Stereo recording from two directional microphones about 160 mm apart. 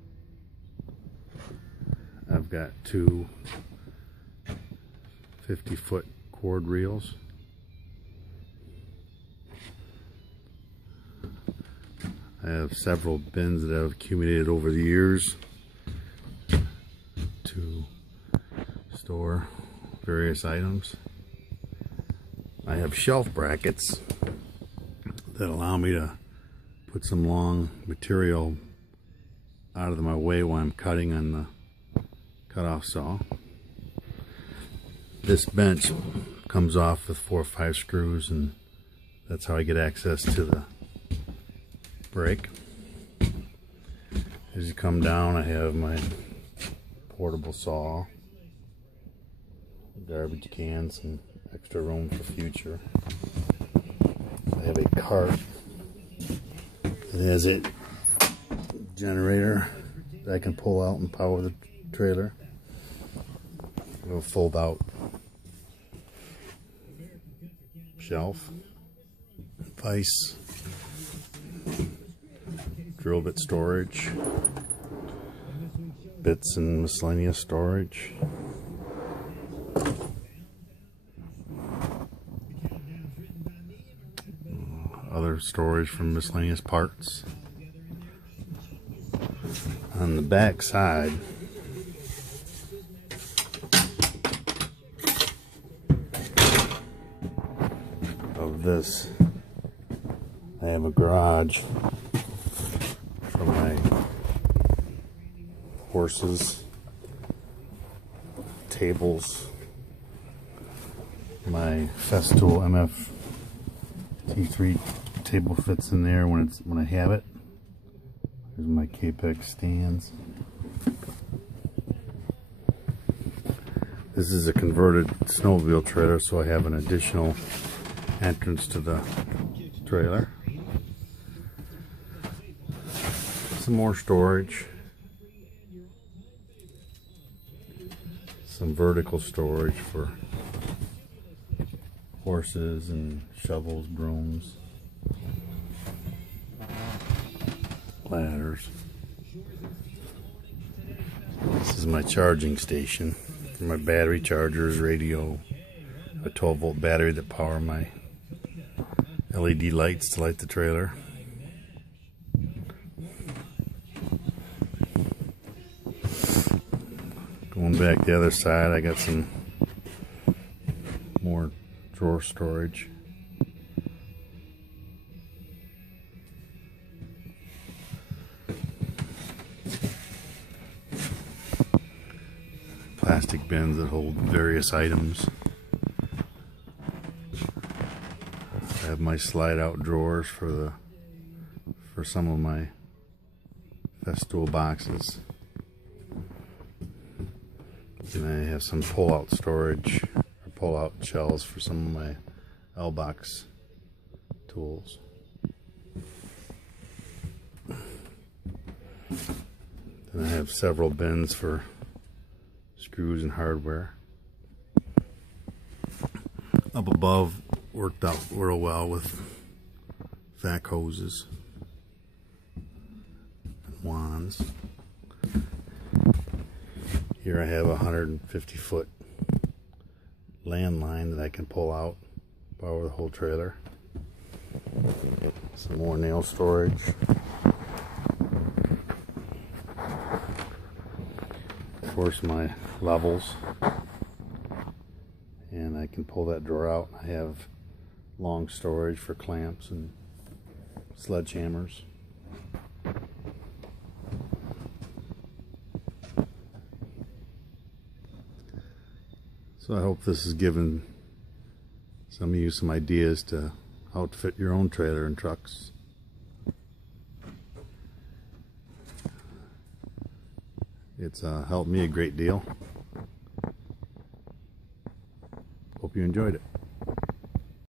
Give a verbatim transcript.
I've got two fifty foot cord reels. I have several bins that I've accumulated over the years to store various items. I have shelf brackets that allow me to put some long material out of my way while I'm cutting on the cutoff saw. This bench comes off with four or five screws, and that's how I get access to the brake. As you come down, I have my portable saw, garbage cans, and extra room for future. I have a cart that has a generator that I can pull out and power the trailer. A fold out shelf, vise, drill bit storage, bits and miscellaneous storage. Other storage from miscellaneous parts. On the back side, of this, I have a garage for my horses, tables, my Festool M F T three table fits in there when it's when I have it. Here's my Capex stands. This is a converted snowmobile trailer, so I have an additional entrance to the trailer. Some more storage. Some vertical storage for horses and shovels, brooms, ladders. This is my charging station for my battery chargers, radio, a twelve volt battery that power my L E D lights to light the trailer. Going back the other side, I got some more drawer storage. Plastic bins that hold various items. I have my slide out drawers for the for some of my Festool boxes. And I have some pull out storage, or pull out shelves for some of my L box tools. Then I have several bins for screws and hardware. Up above worked out real well with vac hoses and wands. Here I have a one hundred fifty foot landline that I can pull out, power the whole trailer. Some more nail storage. Of course, my levels, and I can pull that drawer out. I have long storage for clamps and sledgehammers. So I hope this has given some of you some ideas to outfit your own trailer and trucks. It's uh, helped me a great deal. Hope you enjoyed it.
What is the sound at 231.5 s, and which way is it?
Speech, 5° left (ahead or behind).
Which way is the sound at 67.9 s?
5° left (ahead or behind).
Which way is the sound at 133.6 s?
5° left (ahead or behind).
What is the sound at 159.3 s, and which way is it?
Speech, centre (ahead or behind).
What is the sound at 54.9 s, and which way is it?
Speech, 25° left (ahead or behind).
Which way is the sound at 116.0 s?
15° left (ahead or behind).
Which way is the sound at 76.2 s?
5° left (ahead or behind).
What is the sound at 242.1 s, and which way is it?
Speech, 10° left (ahead or behind).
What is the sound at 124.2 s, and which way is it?
Speech, 15° left (ahead or behind).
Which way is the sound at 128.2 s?
10° left (ahead or behind).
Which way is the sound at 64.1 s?
10° left (ahead or behind).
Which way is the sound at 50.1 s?
25° left (ahead or behind).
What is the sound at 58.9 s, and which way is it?
Speech, 25° left (ahead or behind).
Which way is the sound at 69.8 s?
5° left (ahead or behind).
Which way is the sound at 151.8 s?
5° left (ahead or behind).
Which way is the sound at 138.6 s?
5° left (ahead or behind).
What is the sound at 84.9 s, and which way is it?
Speech, 5° right (ahead or behind).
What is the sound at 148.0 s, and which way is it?
Speech, 10° left (ahead or behind).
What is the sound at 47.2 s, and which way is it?
Speech, 20° left (ahead or behind).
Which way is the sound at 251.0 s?
5° left (ahead or behind).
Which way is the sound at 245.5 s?
5° left (ahead or behind).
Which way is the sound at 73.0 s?
5° left (ahead or behind).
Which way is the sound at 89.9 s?
5° left (ahead or behind).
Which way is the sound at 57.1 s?
35° left (ahead or behind).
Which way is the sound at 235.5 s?
20° left (ahead or behind).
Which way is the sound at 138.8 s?
5° left (ahead or behind).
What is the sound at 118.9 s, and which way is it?
Speech, 15° left (ahead or behind).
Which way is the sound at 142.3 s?
15° left (ahead or behind).